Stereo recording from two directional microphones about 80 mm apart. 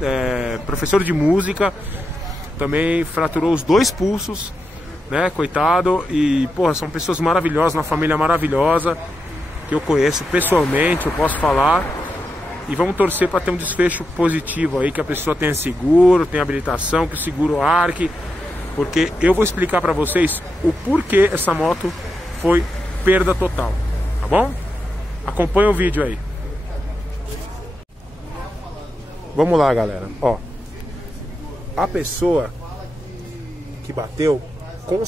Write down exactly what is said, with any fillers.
é, professor de música, também fraturou os dois pulsos, né, coitado. E, porra, são pessoas maravilhosas, uma família maravilhosa, que eu conheço pessoalmente, eu posso falar. E vamos torcer para ter um desfecho positivo aí, que a pessoa tenha seguro, tenha habilitação, que o seguro arque, porque eu vou explicar para vocês o porquê essa moto foi perda total, tá bom? Acompanha o vídeo aí. Vamos lá, galera. Ó, a pessoa que bateu, com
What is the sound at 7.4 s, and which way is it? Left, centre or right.
Speech, right.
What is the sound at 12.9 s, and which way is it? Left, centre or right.
Speech, right.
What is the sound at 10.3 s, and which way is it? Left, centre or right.
Speech, right.